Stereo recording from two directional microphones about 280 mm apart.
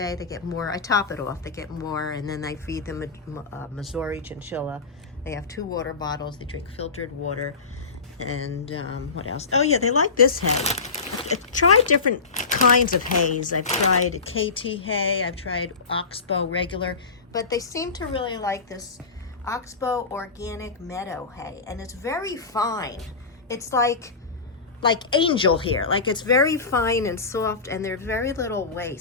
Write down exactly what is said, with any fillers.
They get more, I top it off, they get more, and then I feed them a, a Missouri chinchilla. They have two water bottles, they drink filtered water, and um, what else? Oh yeah, they like this hay. I've tried different kinds of hays. I've tried K T hay, I've tried Oxbow regular, but they seem to really like this Oxbow organic meadow hay, and it's very fine. It's like, like angel hair, like it's very fine and soft, and there's very little waste.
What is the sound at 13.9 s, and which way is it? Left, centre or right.
Speech, left.